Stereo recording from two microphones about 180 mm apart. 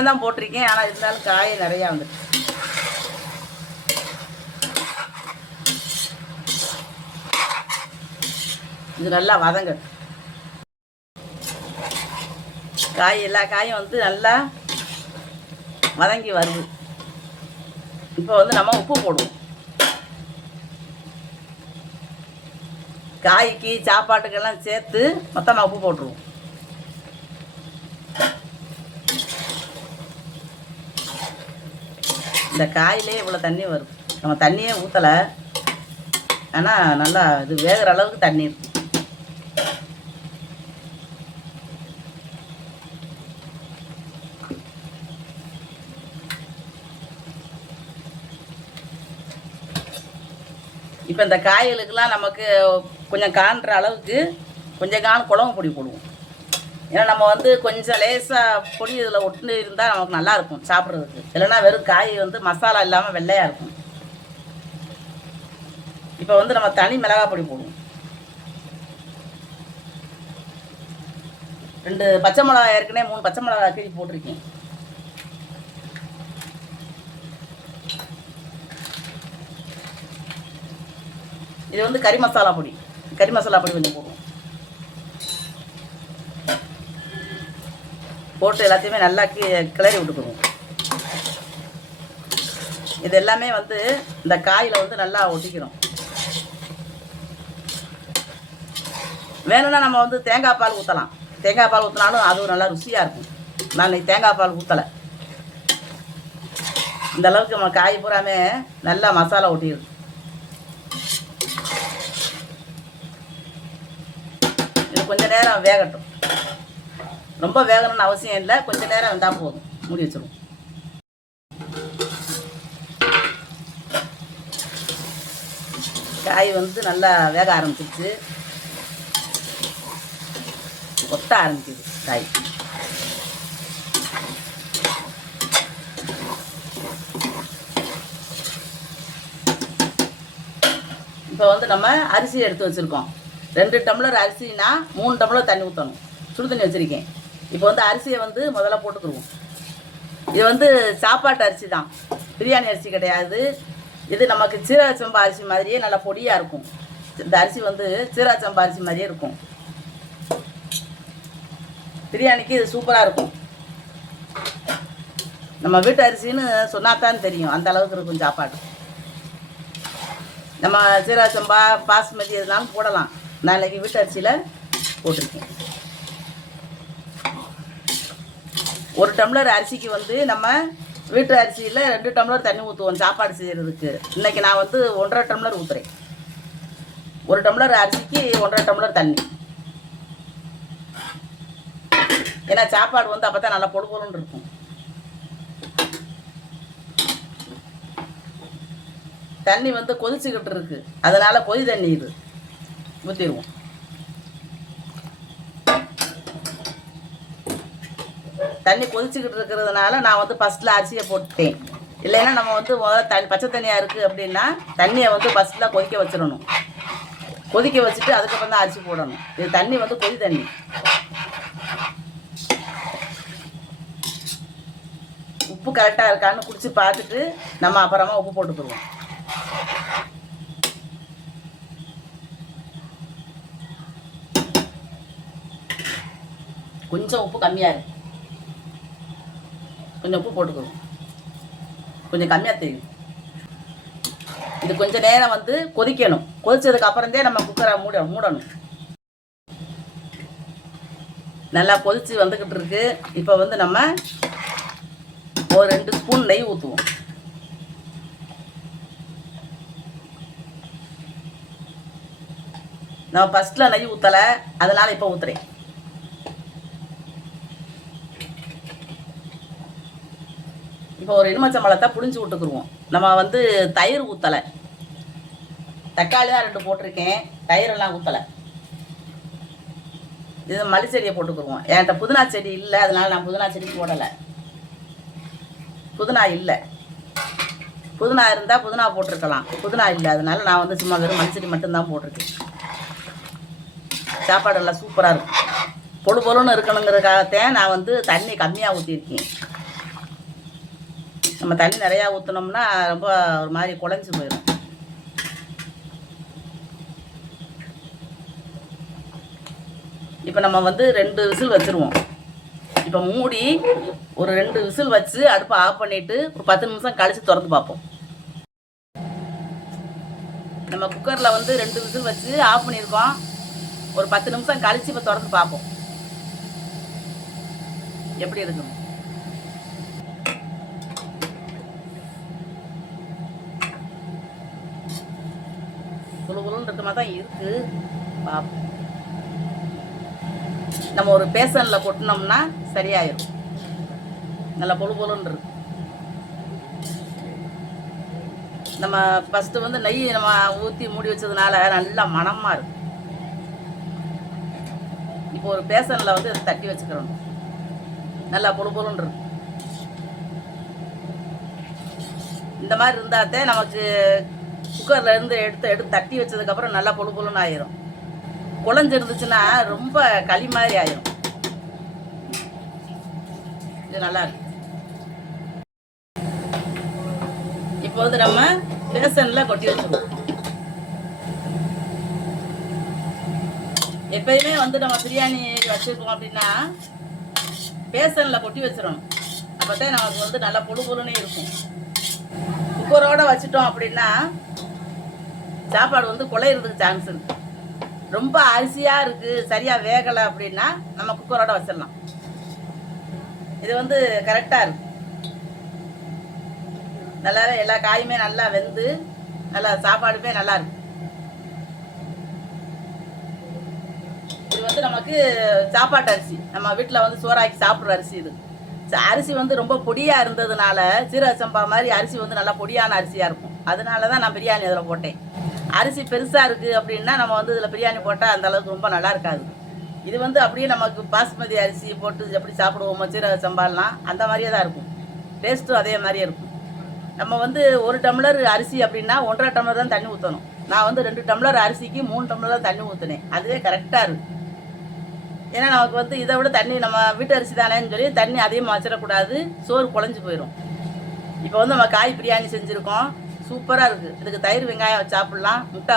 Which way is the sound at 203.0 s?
15° left (ahead or behind).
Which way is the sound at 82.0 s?
20° left (ahead or behind).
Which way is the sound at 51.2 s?
5° left (ahead or behind).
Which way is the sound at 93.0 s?
15° left (ahead or behind).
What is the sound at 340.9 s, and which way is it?
A woman's voice, 15° right (ahead or behind).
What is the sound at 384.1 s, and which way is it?
Speech, 30° right (ahead or behind).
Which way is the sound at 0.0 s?
5° left (ahead or behind).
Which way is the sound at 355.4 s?
15° right (ahead or behind).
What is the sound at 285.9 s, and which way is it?
A woman's voice, 15° left (ahead or behind).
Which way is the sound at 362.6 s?
15° right (ahead or behind).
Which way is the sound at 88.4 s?
15° left (ahead or behind).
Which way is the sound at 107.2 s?
15° left (ahead or behind).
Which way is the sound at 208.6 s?
15° left (ahead or behind).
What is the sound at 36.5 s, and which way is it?
Speech, 15° left (ahead or behind).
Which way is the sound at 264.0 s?
15° left (ahead or behind).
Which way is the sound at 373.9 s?
20° right (ahead or behind).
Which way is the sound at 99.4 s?
10° left (ahead or behind).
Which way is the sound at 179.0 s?
15° left (ahead or behind).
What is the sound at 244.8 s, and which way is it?
Speech, 20° left (ahead or behind).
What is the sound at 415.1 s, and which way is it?
A woman's voice, 20° right (ahead or behind).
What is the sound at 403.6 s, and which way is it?
A woman's voice, 15° right (ahead or behind).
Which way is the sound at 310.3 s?
10° left (ahead or behind).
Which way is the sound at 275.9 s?
25° left (ahead or behind).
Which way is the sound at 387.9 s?
35° right (ahead or behind).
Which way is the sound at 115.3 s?
15° left (ahead or behind).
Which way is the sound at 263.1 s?
15° left (ahead or behind).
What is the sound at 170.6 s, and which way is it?
A man's voice, 20° left (ahead or behind).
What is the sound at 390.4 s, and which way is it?
Speech, 30° right (ahead or behind).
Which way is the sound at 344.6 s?
15° right (ahead or behind).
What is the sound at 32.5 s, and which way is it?
Speech, 15° left (ahead or behind).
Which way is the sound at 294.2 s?
10° left (ahead or behind).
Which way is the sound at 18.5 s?
5° right (ahead or behind).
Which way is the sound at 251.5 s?
10° left (ahead or behind).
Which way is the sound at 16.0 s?
10° left (ahead or behind).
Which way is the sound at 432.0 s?
15° right (ahead or behind).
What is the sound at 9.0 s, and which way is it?
A woman's voice, 25° left (ahead or behind).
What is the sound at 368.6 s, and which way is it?
A woman's voice, 10° right (ahead or behind).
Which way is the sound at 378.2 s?
35° right (ahead or behind).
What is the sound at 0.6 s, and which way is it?
A woman's voice, 15° left (ahead or behind).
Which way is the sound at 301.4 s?
10° left (ahead or behind).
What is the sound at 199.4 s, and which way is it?
A woman's voice, 25° left (ahead or behind).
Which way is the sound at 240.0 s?
30° left (ahead or behind).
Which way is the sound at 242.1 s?
20° left (ahead or behind).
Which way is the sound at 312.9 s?
5° left (ahead or behind).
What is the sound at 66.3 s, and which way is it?
Speech, 5° left (ahead or behind).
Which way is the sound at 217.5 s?
15° left (ahead or behind).